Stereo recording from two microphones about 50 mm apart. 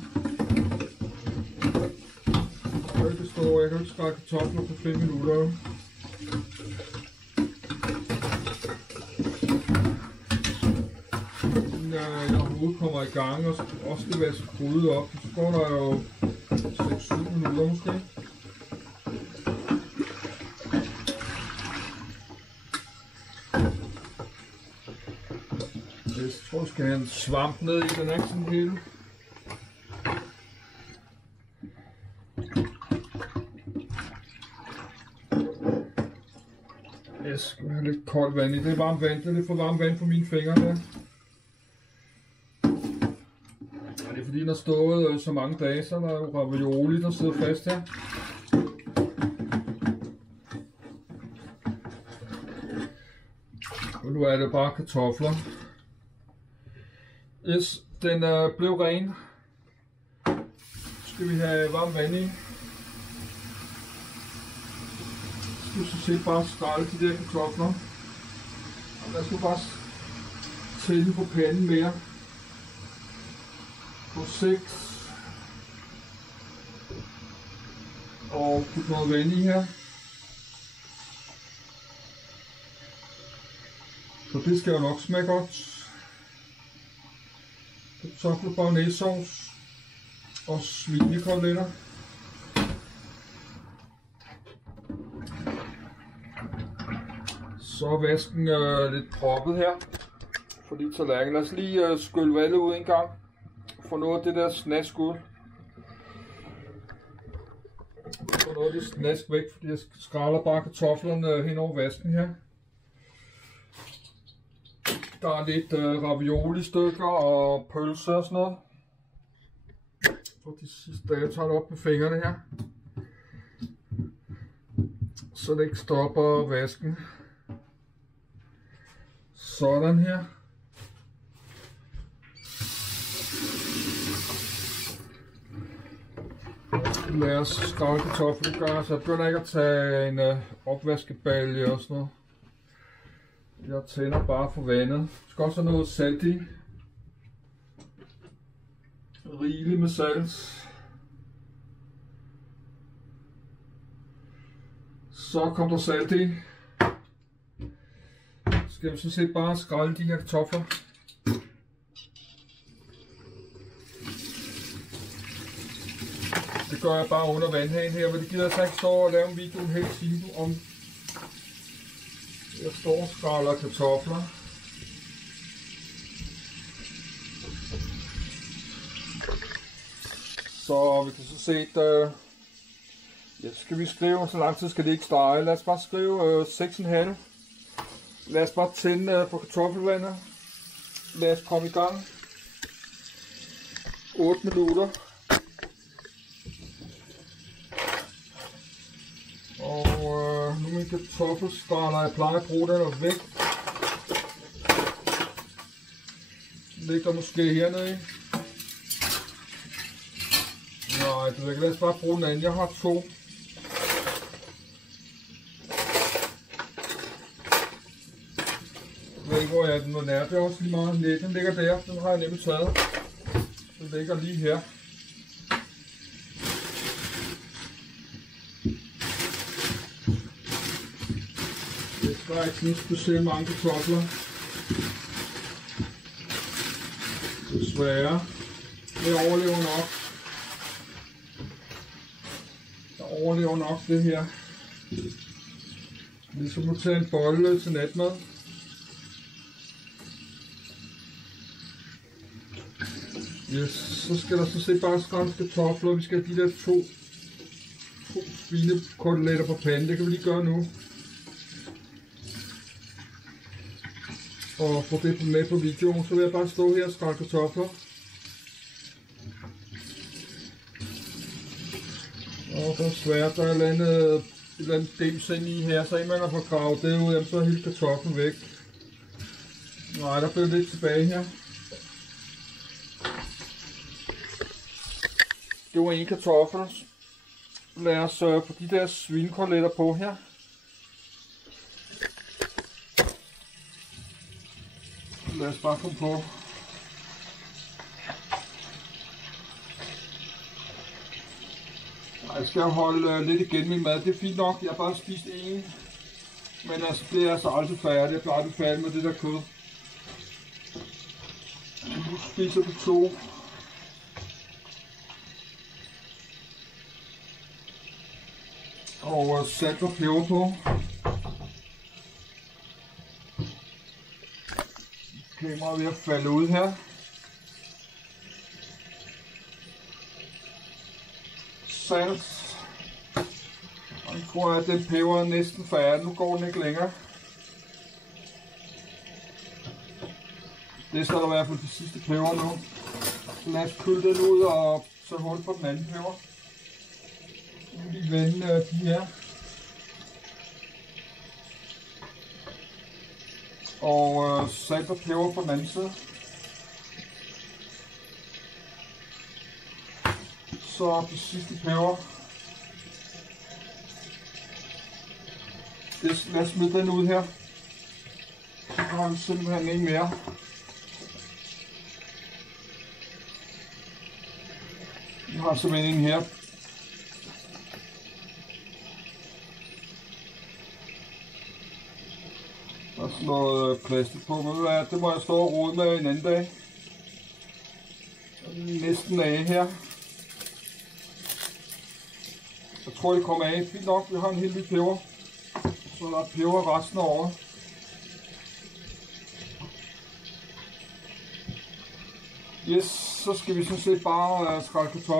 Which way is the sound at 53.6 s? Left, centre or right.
Centre.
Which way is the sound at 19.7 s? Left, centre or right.
Centre.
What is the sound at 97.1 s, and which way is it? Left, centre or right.
Gargling, centre.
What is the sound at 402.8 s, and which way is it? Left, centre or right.
Speech, right.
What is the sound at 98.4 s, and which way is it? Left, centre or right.
Speech, centre.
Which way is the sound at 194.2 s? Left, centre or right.
Right.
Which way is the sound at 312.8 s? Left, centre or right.
Centre.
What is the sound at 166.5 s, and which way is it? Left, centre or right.
Stir, centre.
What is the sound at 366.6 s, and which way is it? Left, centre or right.
Speech, right.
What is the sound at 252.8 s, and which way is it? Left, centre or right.
Water tap, centre.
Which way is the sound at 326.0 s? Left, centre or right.
Right.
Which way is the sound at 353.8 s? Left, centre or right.
Right.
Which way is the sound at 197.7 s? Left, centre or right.
Right.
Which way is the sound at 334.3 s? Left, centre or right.
Right.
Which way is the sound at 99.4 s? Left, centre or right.
Right.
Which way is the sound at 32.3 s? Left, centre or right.
Centre.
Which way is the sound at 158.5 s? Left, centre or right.
Centre.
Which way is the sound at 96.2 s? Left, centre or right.
Centre.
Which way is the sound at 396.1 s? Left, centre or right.
Right.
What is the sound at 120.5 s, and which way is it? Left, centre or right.
Speech, right.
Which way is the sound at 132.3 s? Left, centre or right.
Centre.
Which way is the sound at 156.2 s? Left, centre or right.
Centre.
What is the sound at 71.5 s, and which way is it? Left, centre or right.
Speech, centre.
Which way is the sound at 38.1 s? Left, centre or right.
Left.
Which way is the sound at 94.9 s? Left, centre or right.
Left.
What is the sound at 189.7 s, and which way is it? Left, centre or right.
Speech, right.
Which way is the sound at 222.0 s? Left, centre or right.
Right.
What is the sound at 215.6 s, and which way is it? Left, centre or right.
Coin, right.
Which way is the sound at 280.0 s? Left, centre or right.
Centre.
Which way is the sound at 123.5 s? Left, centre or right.
Centre.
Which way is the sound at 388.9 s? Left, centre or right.
Right.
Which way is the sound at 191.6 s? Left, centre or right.
Right.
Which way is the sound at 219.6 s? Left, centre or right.
Centre.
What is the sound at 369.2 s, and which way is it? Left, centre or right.
Speech, right.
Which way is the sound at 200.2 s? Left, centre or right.
Centre.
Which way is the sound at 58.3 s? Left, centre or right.
Right.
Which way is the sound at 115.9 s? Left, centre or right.
Centre.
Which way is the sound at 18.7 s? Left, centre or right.
Centre.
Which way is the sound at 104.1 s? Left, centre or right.
Right.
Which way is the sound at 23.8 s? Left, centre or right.
Centre.